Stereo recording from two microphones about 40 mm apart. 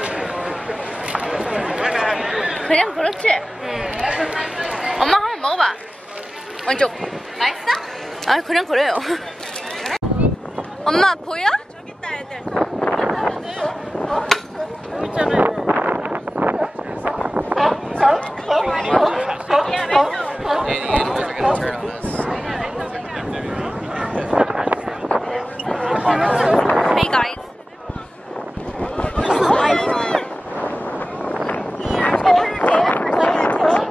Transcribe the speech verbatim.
그냥 그렇지. 음. 엄마 한번 먹어봐. 먼저. 맛있어? 아 그냥 그래요. 엄마 보여? 저기 있다 애들. 여기 있잖아요. Hey guys.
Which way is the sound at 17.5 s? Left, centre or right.
Centre.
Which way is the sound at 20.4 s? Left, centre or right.
Centre.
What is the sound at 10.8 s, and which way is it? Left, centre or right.
Speech, centre.